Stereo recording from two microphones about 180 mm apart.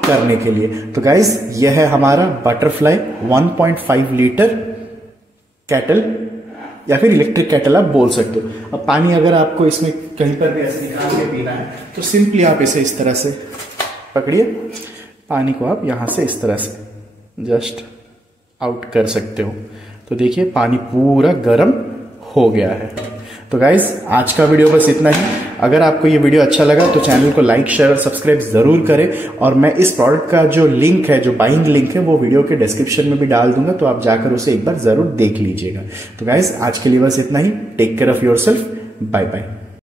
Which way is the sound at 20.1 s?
5° right (ahead or behind).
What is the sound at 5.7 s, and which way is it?
A man's voice, 15° right (ahead or behind).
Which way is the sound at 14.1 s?
20° right (ahead or behind).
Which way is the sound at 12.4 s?
40° right (ahead or behind).